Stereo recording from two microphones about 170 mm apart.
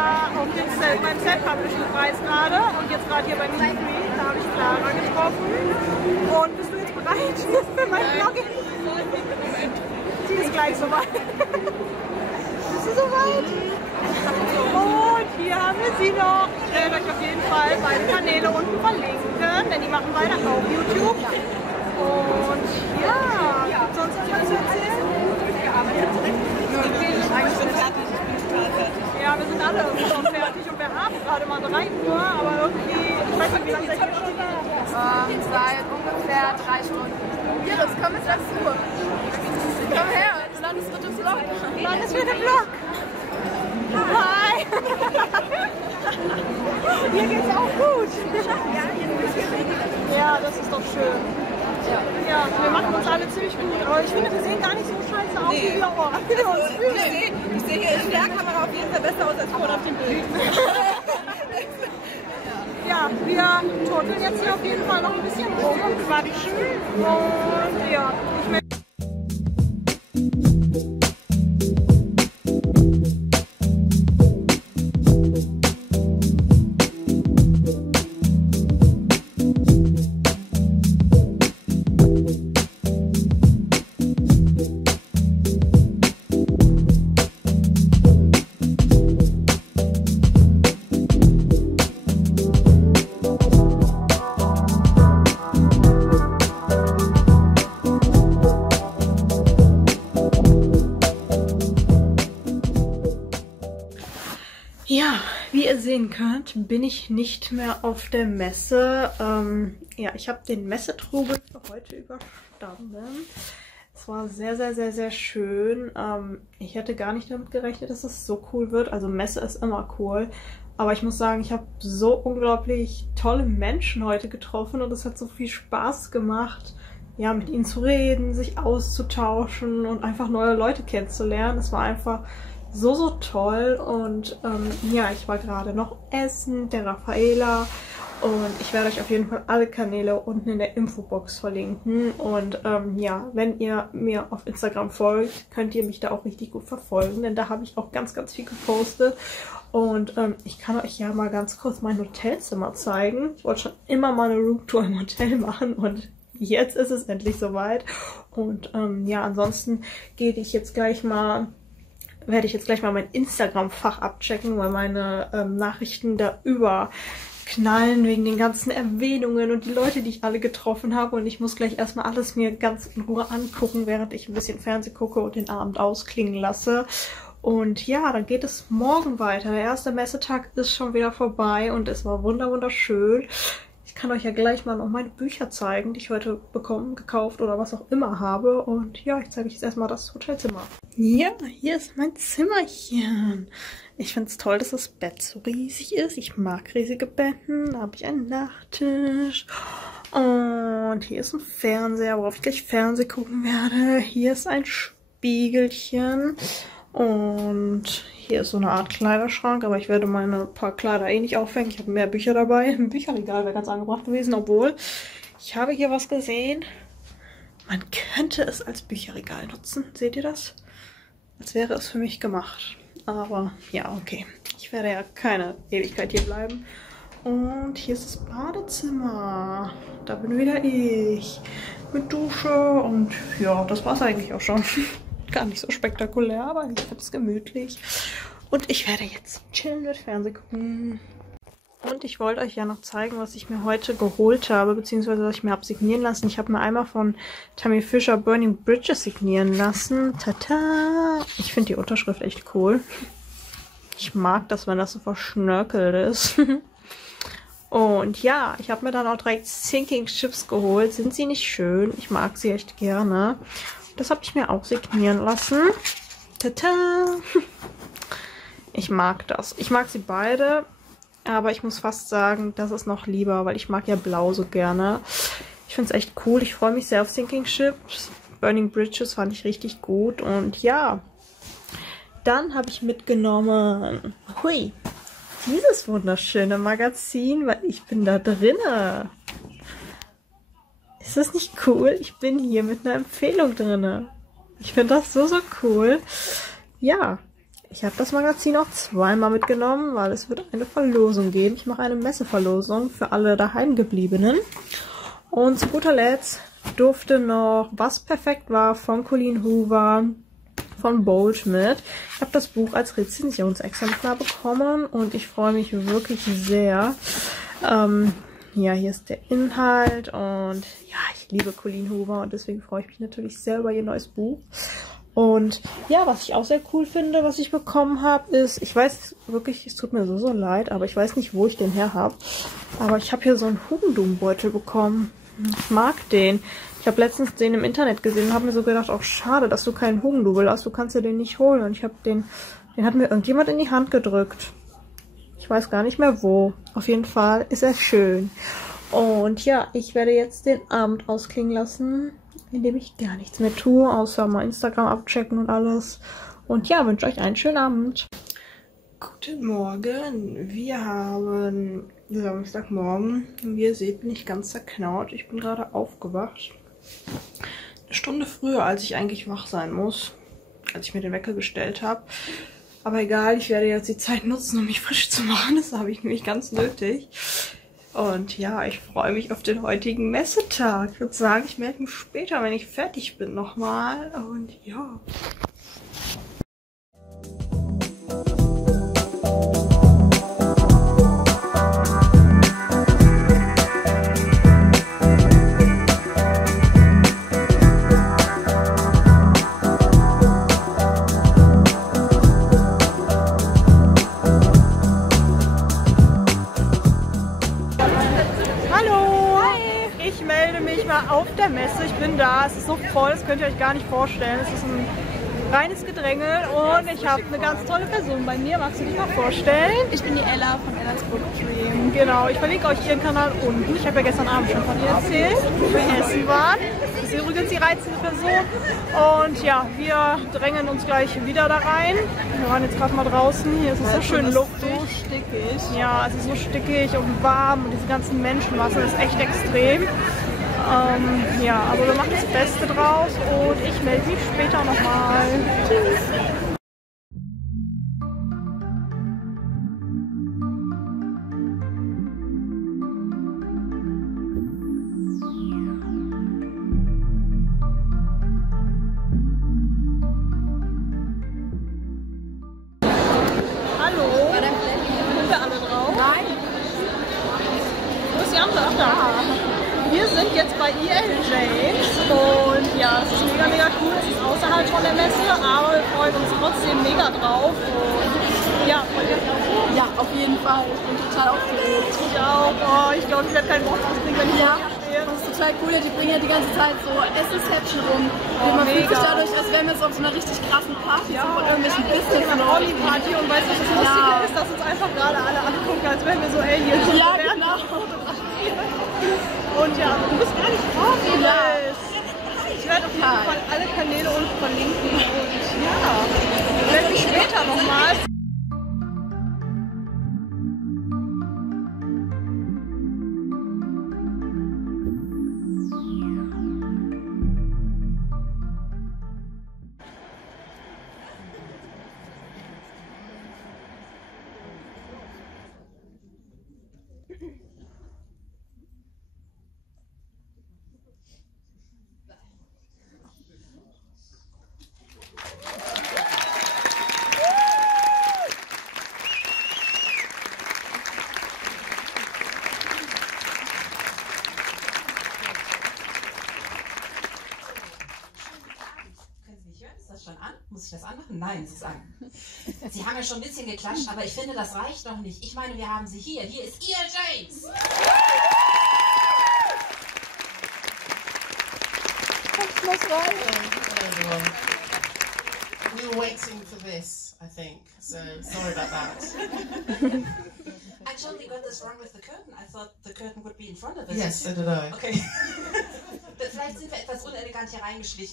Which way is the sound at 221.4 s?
5° left (ahead or behind).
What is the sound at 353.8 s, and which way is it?
Speech, 10° right (ahead or behind).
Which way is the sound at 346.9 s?
10° right (ahead or behind).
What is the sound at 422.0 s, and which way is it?
Speech, centre (ahead or behind).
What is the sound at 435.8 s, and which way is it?
Speech, centre (ahead or behind).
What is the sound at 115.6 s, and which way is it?
Speech, 5° left (ahead or behind).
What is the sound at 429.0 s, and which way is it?
Speech, centre (ahead or behind).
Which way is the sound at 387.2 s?
Centre (ahead or behind).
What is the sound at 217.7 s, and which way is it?
Speech, 5° left (ahead or behind).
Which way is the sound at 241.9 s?
5° left (ahead or behind).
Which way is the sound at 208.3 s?
10° right (ahead or behind).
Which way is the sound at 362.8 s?
5° left (ahead or behind).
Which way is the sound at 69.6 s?
Centre (ahead or behind).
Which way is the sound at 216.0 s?
10° right (ahead or behind).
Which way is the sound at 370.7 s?
5° left (ahead or behind).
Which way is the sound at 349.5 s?
10° left (ahead or behind).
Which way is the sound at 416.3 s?
Centre (ahead or behind).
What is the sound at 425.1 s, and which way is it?
Speech, centre (ahead or behind).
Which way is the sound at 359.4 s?
10° left (ahead or behind).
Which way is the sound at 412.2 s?
5° left (ahead or behind).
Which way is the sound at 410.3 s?
5° left (ahead or behind).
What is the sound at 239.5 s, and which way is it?
A woman's voice, 20° right (ahead or behind).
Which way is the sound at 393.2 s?
Centre (ahead or behind).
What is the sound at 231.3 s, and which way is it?
Speech, centre (ahead or behind).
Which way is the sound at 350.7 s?
Centre (ahead or behind).